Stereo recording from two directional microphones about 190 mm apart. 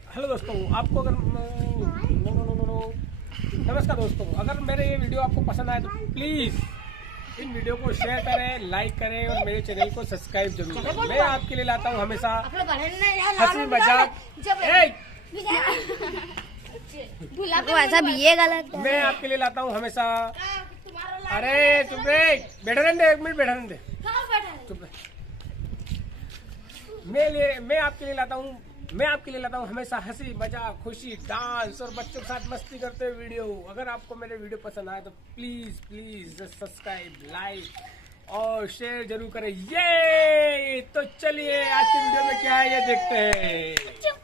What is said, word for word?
Hello दोस्तों, आपको अगर नो नो नो नो नमस्कार दोस्तों, अगर मेरे ये वीडियो आपको पसंद आए तो प्लीज इन वीडियो को शेयर करें, लाइक करें और मेरे चैनल को सब्सक्राइब जरूर करें। मैं आपके लिए लाता हूँ हमेशा हंसी मजाक। ऐसा भी ये गलत है। मैं आपके लिए लाता हूँ हमेशा। अरे चुप रे, बैठे रहने दे, एक मिनट बैठे रहने दे, चुप रहे। मैं लिए मैं आपके लिए लाता हूँ मैं आपके लिए लाता हूँ हमेशा हंसी मजाक, खुशी, डांस और बच्चों के साथ मस्ती करते हुए वीडियो। अगर आपको मेरे वीडियो पसंद आए तो प्लीज प्लीज सब्सक्राइब, लाइक और शेयर जरूर करें। ये तो चलिए आज की वीडियो में क्या है ये देखते हैं।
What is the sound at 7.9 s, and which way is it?
Speech, 20° left (ahead or behind).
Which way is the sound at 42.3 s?
20° left (ahead or behind).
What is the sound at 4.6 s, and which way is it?
Speech, 25° left (ahead or behind).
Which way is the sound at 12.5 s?
20° right (ahead or behind).